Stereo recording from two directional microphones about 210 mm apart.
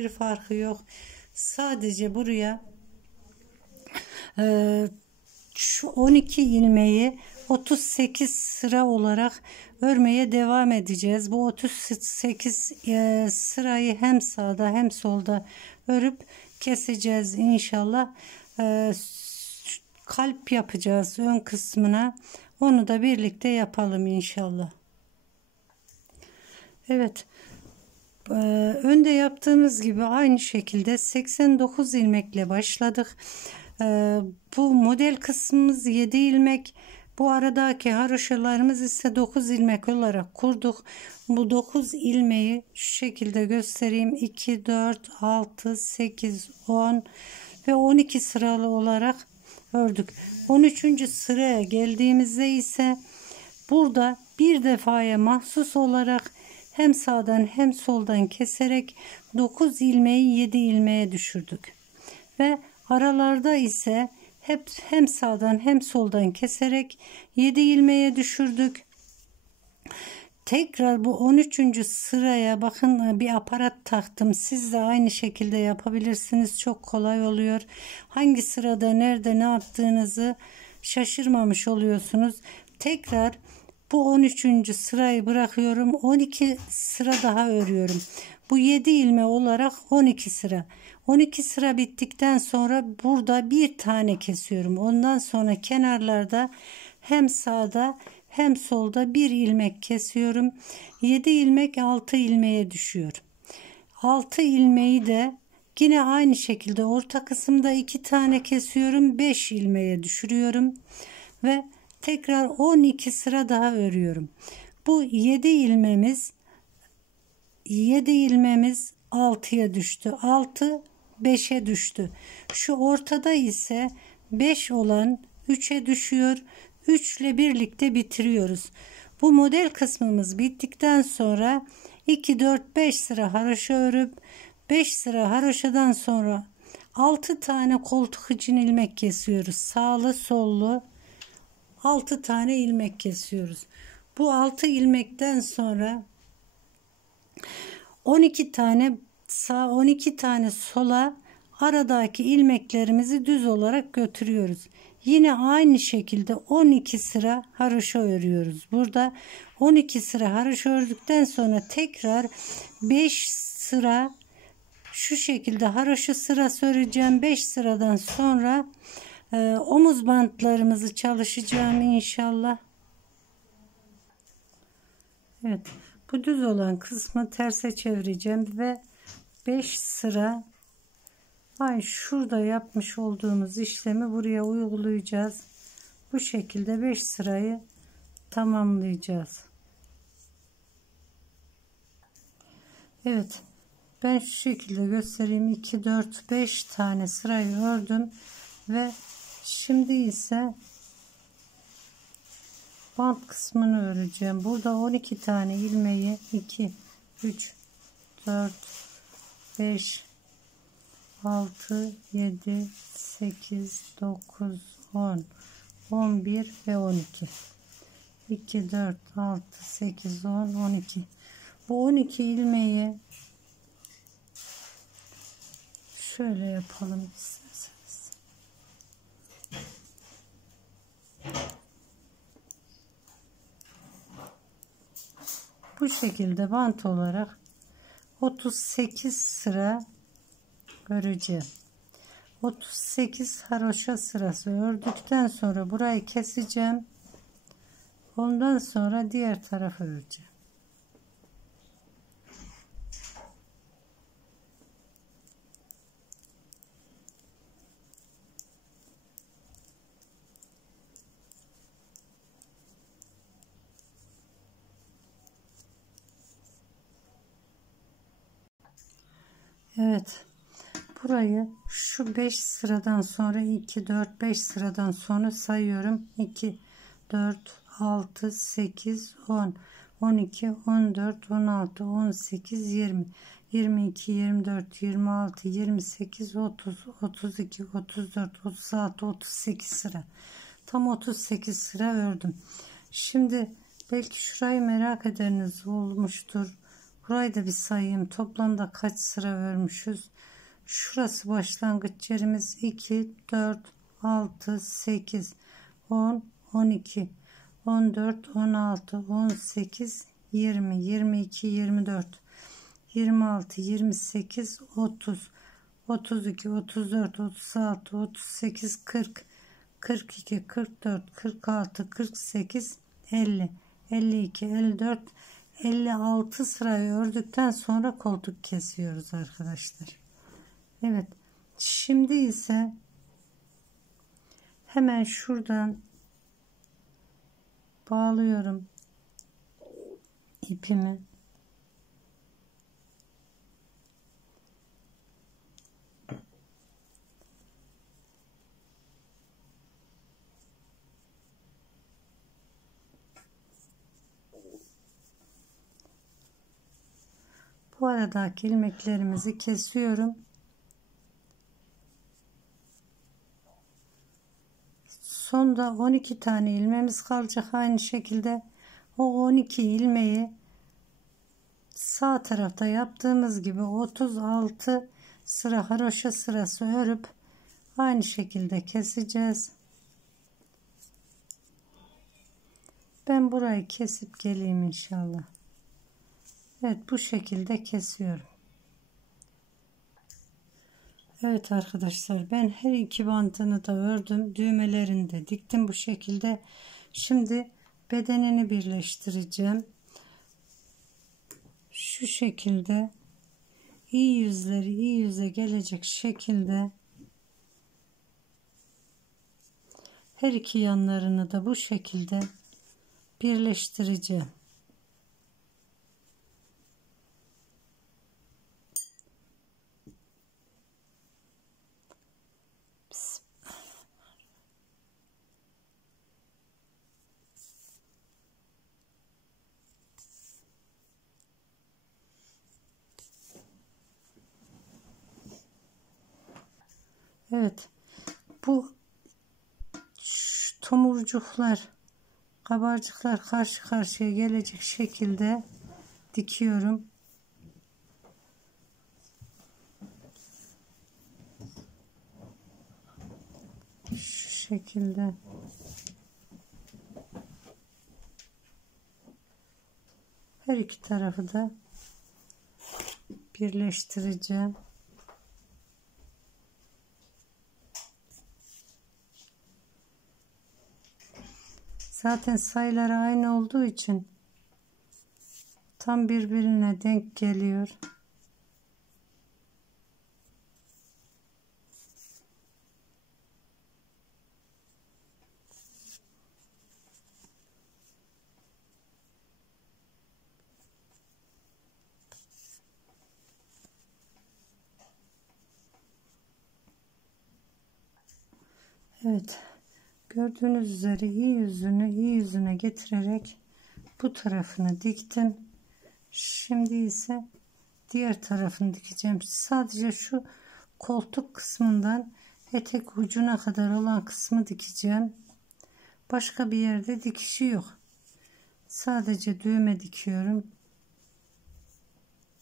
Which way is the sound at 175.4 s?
10° right (ahead or behind).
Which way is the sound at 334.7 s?
15° right (ahead or behind).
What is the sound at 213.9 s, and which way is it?
Speech, 15° right (ahead or behind).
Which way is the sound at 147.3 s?
45° right (ahead or behind).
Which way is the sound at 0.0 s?
40° right (ahead or behind).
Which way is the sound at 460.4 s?
20° right (ahead or behind).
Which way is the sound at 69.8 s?
40° right (ahead or behind).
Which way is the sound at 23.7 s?
40° right (ahead or behind).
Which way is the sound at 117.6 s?
40° right (ahead or behind).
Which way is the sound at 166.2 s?
40° right (ahead or behind).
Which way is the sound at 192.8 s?
15° right (ahead or behind).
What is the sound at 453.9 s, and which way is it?
Speech, 20° right (ahead or behind).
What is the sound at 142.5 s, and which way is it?
Speech, 40° right (ahead or behind).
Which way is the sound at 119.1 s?
40° right (ahead or behind).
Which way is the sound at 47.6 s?
40° right (ahead or behind).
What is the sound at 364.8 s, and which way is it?
A woman's voice, 20° right (ahead or behind).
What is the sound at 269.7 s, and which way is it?
Speech, 10° right (ahead or behind).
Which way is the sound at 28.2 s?
45° right (ahead or behind).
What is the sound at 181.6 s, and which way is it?
Speech, 10° right (ahead or behind).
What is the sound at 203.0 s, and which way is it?
Speech, 15° right (ahead or behind).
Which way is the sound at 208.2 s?
15° right (ahead or behind).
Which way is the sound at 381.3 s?
15° right (ahead or behind).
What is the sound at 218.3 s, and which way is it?
Speech, 15° right (ahead or behind).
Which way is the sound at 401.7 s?
30° right (ahead or behind).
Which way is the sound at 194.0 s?
15° right (ahead or behind).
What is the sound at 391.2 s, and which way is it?
Speech, 25° right (ahead or behind).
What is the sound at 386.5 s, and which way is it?
A woman's voice, 15° right (ahead or behind).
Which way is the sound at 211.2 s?
15° right (ahead or behind).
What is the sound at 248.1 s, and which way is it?
Speech, 15° right (ahead or behind).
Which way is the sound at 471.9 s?
15° right (ahead or behind).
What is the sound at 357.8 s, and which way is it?
A woman's voice, 15° right (ahead or behind).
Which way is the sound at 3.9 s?
45° right (ahead or behind).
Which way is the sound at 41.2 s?
35° right (ahead or behind).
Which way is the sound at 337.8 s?
20° right (ahead or behind).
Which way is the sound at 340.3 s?
20° right (ahead or behind).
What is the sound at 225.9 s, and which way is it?
Speech, 20° right (ahead or behind).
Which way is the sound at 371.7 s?
15° right (ahead or behind).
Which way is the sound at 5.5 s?
45° right (ahead or behind).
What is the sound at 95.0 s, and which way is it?
A woman's voice, 40° right (ahead or behind).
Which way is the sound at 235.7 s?
15° right (ahead or behind).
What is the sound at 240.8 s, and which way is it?
A woman's voice, 15° right (ahead or behind).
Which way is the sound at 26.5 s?
45° right (ahead or behind).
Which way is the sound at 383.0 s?
15° right (ahead or behind).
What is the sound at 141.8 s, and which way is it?
Speech, 35° right (ahead or behind).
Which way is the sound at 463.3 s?
10° right (ahead or behind).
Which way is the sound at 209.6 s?
15° right (ahead or behind).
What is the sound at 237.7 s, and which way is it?
Speech, 15° right (ahead or behind).